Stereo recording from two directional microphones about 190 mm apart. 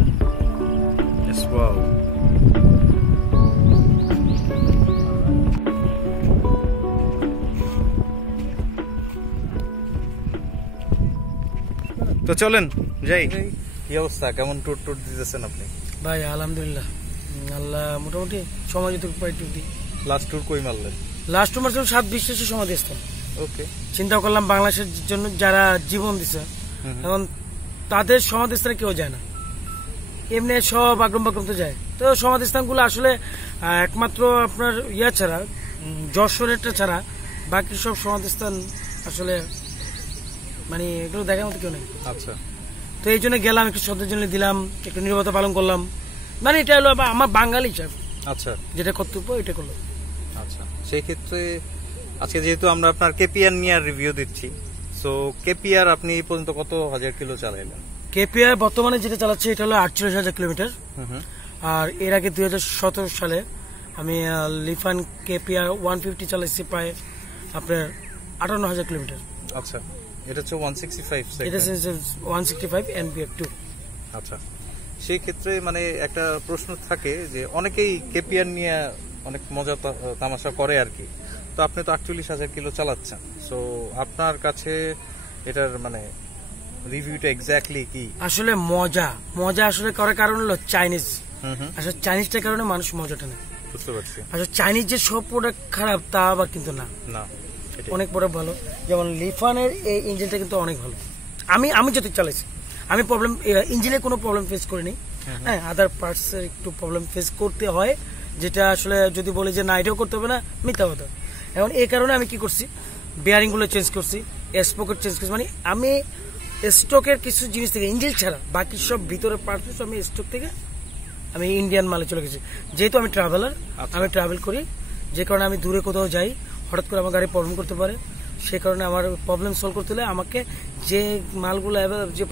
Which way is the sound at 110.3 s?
5° left (ahead or behind).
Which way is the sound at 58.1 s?
15° left (ahead or behind).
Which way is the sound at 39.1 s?
Centre (ahead or behind).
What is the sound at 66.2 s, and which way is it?
Speech, 5° left (ahead or behind).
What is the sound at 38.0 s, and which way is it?
Speech, 15° right (ahead or behind).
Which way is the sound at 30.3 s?
5° left (ahead or behind).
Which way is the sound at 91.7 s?
10° left (ahead or behind).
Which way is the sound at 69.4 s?
20° right (ahead or behind).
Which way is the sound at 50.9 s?
20° right (ahead or behind).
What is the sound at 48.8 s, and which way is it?
A man's voice, centre (ahead or behind).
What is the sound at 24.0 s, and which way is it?
Speech, 5° left (ahead or behind).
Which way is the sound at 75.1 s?
20° right (ahead or behind).